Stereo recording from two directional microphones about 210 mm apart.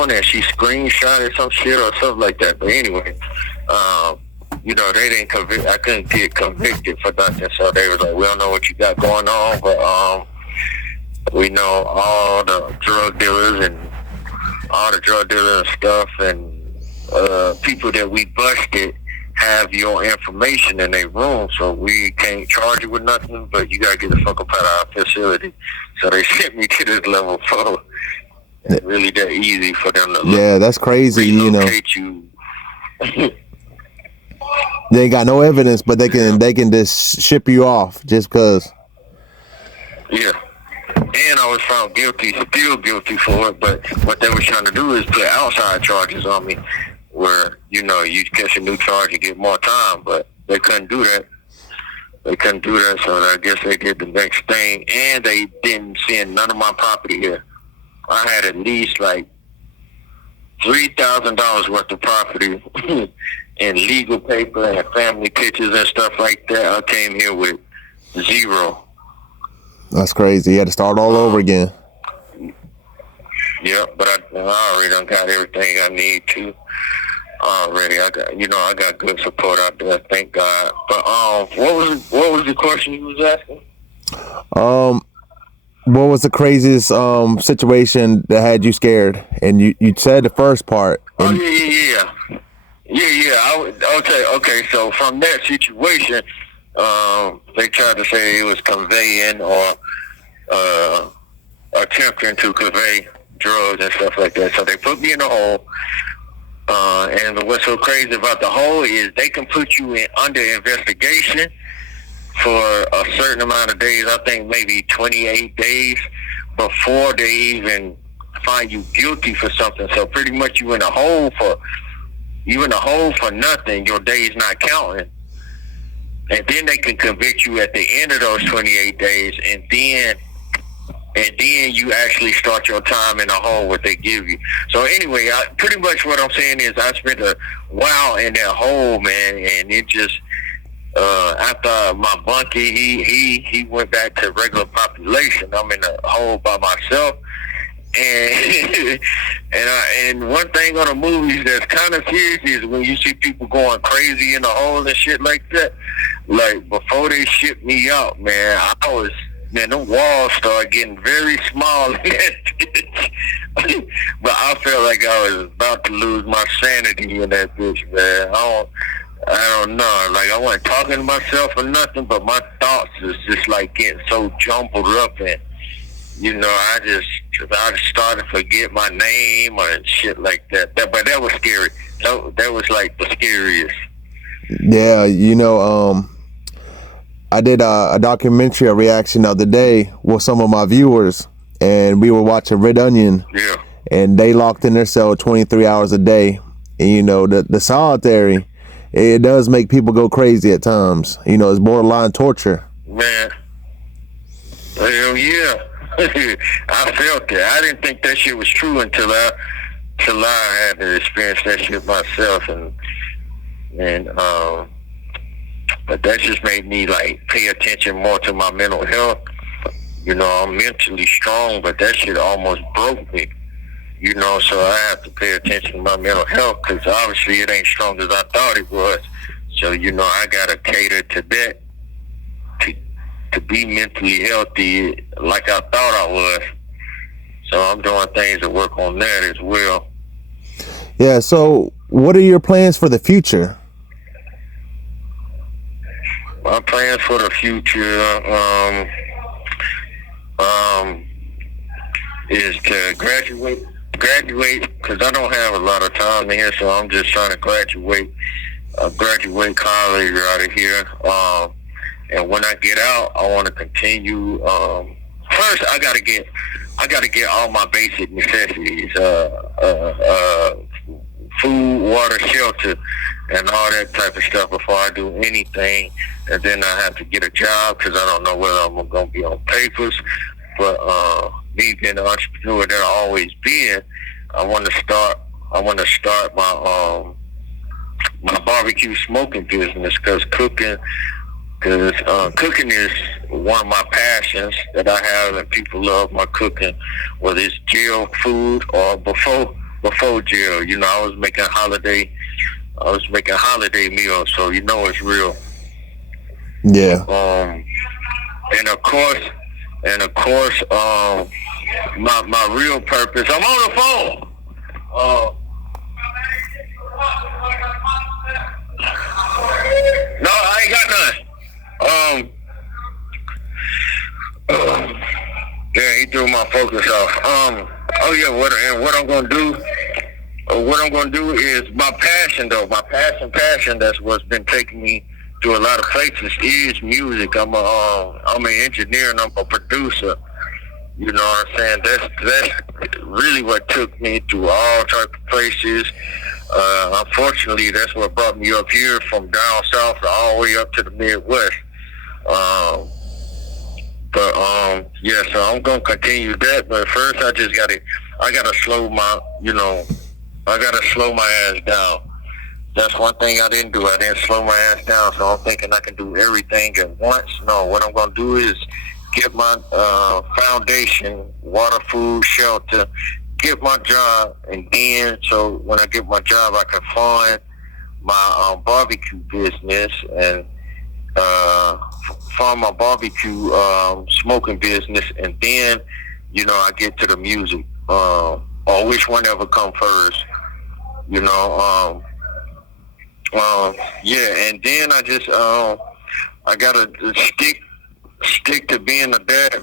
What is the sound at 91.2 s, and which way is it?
Speech, 35° left (ahead or behind).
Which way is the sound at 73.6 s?
35° left (ahead or behind).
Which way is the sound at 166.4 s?
75° left (ahead or behind).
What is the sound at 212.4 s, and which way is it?
Speech, 55° left (ahead or behind).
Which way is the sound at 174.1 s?
40° left (ahead or behind).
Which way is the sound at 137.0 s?
40° left (ahead or behind).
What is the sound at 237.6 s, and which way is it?
Speech, 40° left (ahead or behind).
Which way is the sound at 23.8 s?
35° left (ahead or behind).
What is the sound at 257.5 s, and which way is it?
Speech, 70° left (ahead or behind).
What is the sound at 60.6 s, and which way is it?
Speech, 35° left (ahead or behind).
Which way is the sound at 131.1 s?
40° left (ahead or behind).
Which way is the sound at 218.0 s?
40° left (ahead or behind).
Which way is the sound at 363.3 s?
50° left (ahead or behind).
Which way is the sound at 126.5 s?
75° left (ahead or behind).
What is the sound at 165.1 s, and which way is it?
A man's voice, 40° left (ahead or behind).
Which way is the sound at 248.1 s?
70° left (ahead or behind).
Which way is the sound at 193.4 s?
40° left (ahead or behind).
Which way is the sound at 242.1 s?
15° left (ahead or behind).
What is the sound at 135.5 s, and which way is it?
A man's voice, 85° left.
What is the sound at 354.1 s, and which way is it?
A man's voice, 40° left (ahead or behind).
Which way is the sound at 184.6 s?
15° left (ahead or behind).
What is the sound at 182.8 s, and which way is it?
Speech, 80° left.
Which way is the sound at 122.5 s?
40° left (ahead or behind).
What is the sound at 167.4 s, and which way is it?
A man's voice, 40° left (ahead or behind).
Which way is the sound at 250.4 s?
70° left (ahead or behind).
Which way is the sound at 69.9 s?
15° left (ahead or behind).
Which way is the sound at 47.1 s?
35° left (ahead or behind).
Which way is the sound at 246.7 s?
70° left (ahead or behind).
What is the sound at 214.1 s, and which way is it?
Speech, 40° left (ahead or behind).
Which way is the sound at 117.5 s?
80° left.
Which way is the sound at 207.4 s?
40° left (ahead or behind).